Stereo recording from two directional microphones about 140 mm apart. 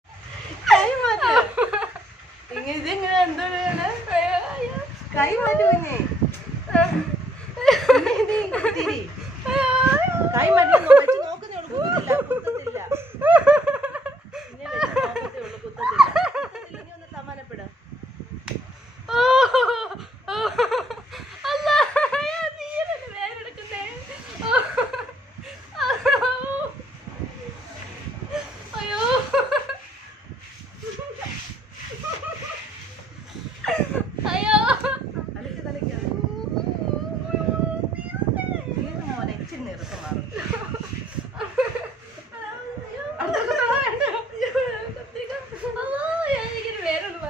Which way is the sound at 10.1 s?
15° right (ahead or behind).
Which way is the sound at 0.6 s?
Centre (ahead or behind).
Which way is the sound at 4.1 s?
5° right (ahead or behind).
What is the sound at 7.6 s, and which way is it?
Laughter, centre (ahead or behind).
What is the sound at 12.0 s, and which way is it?
Laughter, 15° right (ahead or behind).